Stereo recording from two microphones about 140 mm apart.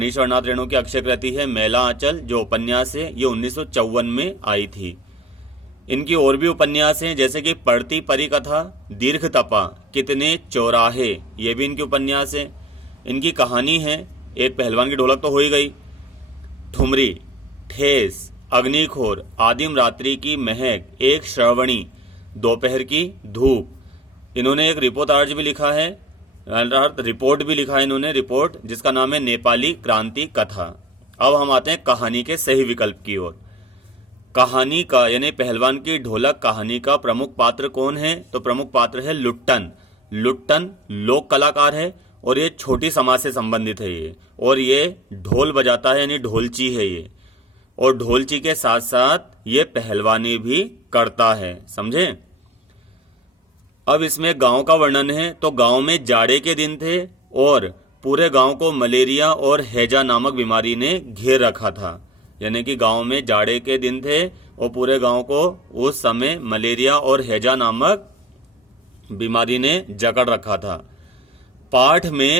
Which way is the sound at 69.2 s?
45° right (ahead or behind).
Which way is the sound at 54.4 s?
40° right (ahead or behind).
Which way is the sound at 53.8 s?
45° right (ahead or behind).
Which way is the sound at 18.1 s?
45° right (ahead or behind).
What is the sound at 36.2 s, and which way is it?
Speech, 45° right (ahead or behind).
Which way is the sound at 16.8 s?
45° right (ahead or behind).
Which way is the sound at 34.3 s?
40° right (ahead or behind).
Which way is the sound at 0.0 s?
45° right (ahead or behind).